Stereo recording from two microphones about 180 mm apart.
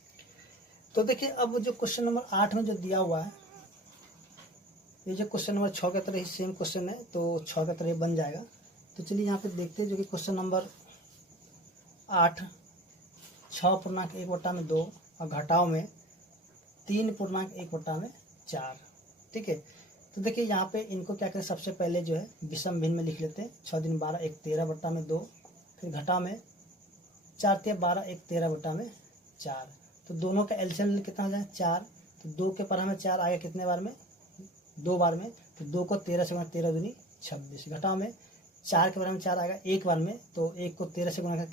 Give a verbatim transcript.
तो देखिए अब जो क्वेश्चन नंबर आठ में जो दिया हुआ है, ये जो क्वेश्चन नंबर छः की तरह ही सेम क्वेश्चन है, तो छः की तरह बन जाएगा। तो चलिए यहाँ पे देखते हैं जो कि क्वेश्चन नंबर आठ, छः पूर्णांक एक बट्टा में दो और घटाव में तीन पूर्णांक एक बट्टा में चार। ठीक है, तो देखिए यहाँ पे इनको क्या करें, सबसे पहले जो है विषम भिन्न में लिख लेते हैं। छः दिन बारह एक तेरह बट्टा में दो, फिर घटाव में चार ते बारह एक तेरह बट्टा में चार। तो दोनों का एलसीएम कितना हो जाए, चार। तो दो के पर हमें चार आ गया कितने बार में, दो बार में। तो दो को तेरह से गुना, तेरह दूनी छब्बीस। घटाव में चार के बार में चार आ गया एक बार में, तो एक को तेरह से गुना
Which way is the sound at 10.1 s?
40° left (ahead or behind).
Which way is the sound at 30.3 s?
45° left (ahead or behind).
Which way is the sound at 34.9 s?
45° left (ahead or behind).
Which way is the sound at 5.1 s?
45° left (ahead or behind).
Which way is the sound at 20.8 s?
50° left (ahead or behind).